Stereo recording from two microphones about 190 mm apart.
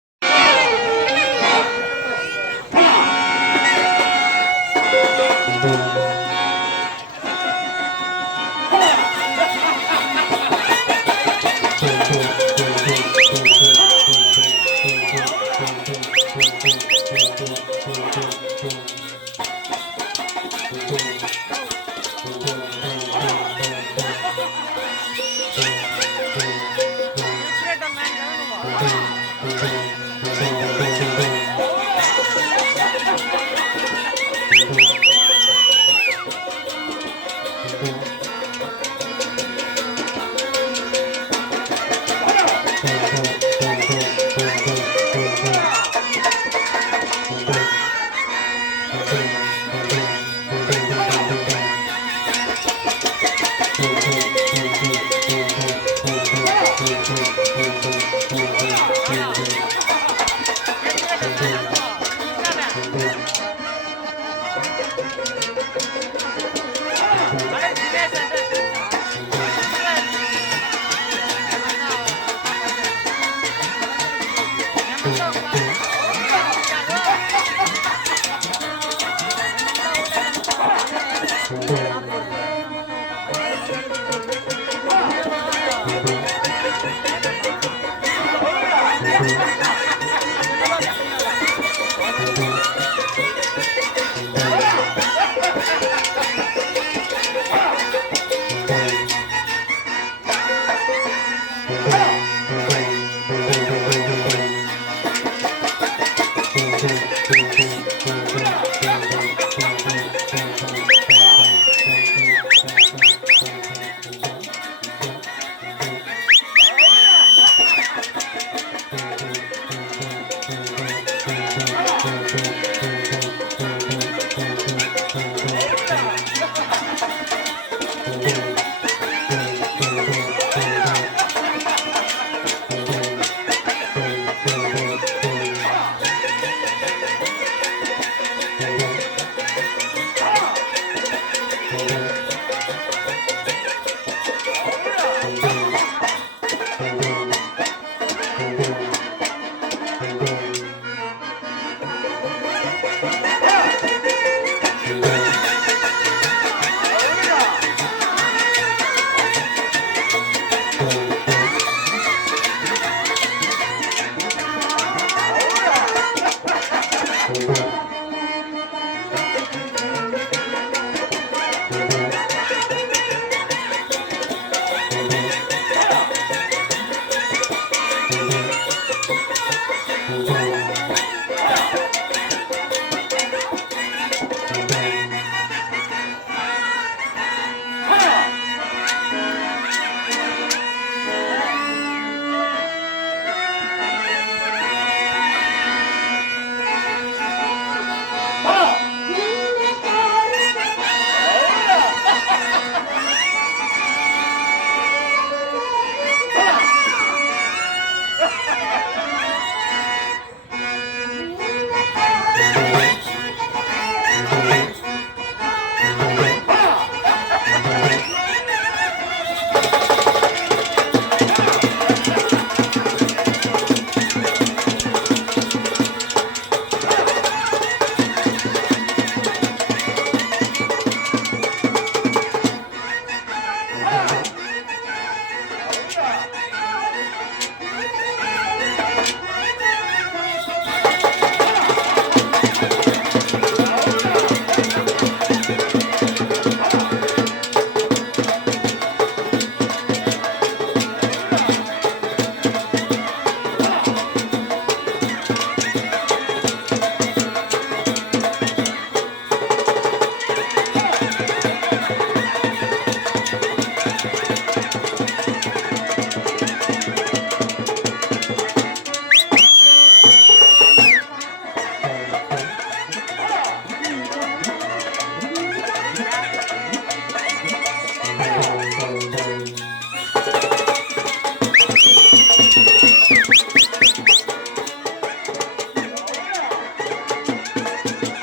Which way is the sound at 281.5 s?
20° right (ahead or behind).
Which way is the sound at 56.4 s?
20° left (ahead or behind).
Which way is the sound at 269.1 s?
20° right (ahead or behind).